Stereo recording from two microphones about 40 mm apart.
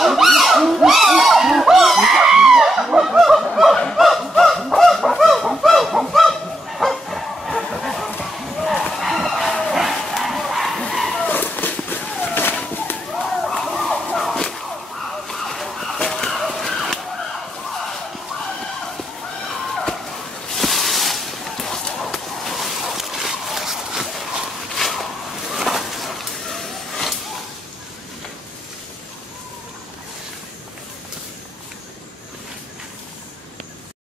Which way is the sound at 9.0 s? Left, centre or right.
Centre.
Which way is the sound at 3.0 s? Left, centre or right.
Centre.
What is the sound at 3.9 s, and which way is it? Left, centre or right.
Honk, centre.